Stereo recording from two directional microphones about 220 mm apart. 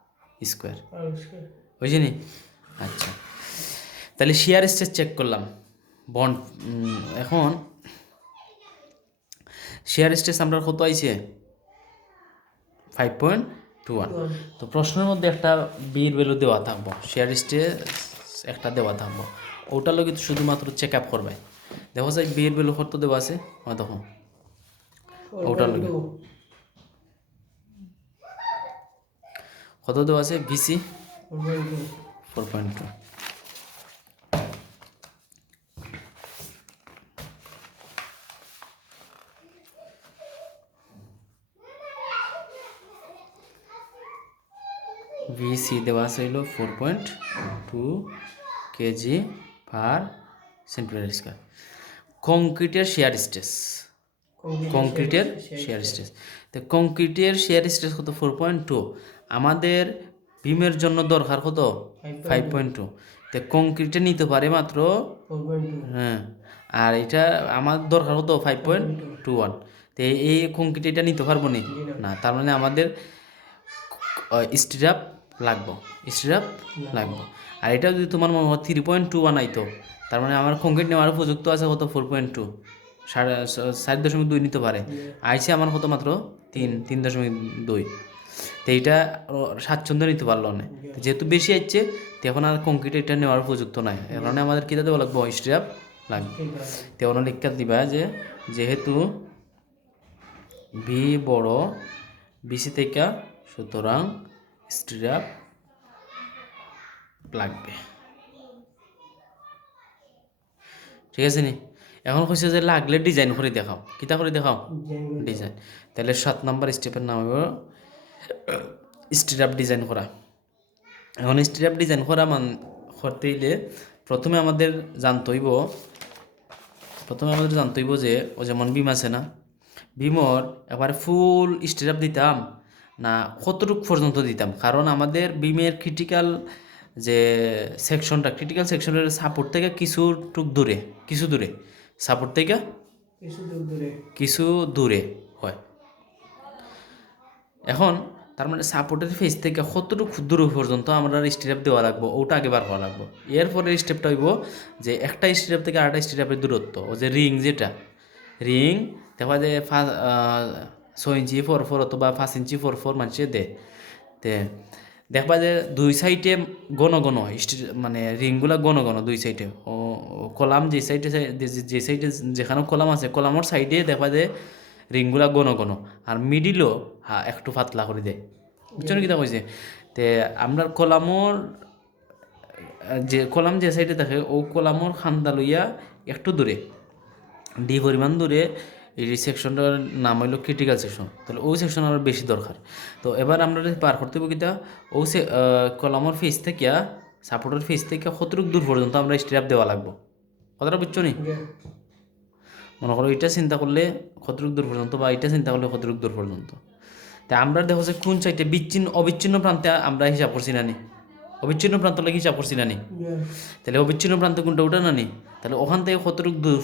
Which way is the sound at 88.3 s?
45° left (ahead or behind).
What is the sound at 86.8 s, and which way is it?
Speech, 50° left (ahead or behind).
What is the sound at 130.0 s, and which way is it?
Speech, 45° left (ahead or behind).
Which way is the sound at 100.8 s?
40° left (ahead or behind).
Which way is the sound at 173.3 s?
50° left (ahead or behind).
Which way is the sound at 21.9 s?
40° left (ahead or behind).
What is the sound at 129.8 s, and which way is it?
Rub, 45° left (ahead or behind).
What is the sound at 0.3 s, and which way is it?
Speech, 45° left (ahead or behind).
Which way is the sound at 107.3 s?
45° left (ahead or behind).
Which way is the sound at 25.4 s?
45° left (ahead or behind).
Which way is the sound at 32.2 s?
40° left (ahead or behind).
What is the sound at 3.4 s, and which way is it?
Speech, 40° left (ahead or behind).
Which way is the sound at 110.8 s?
45° left (ahead or behind).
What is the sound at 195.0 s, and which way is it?
Speech, 45° left (ahead or behind).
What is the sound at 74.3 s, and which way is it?
A man's voice, 45° left (ahead or behind).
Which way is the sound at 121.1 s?
45° left (ahead or behind).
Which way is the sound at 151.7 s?
50° left (ahead or behind).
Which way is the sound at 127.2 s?
40° left (ahead or behind).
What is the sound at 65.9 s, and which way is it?
A man's voice, 45° left (ahead or behind).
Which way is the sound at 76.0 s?
45° left (ahead or behind).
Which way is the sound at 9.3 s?
45° left (ahead or behind).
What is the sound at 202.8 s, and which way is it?
Speech, 45° left (ahead or behind).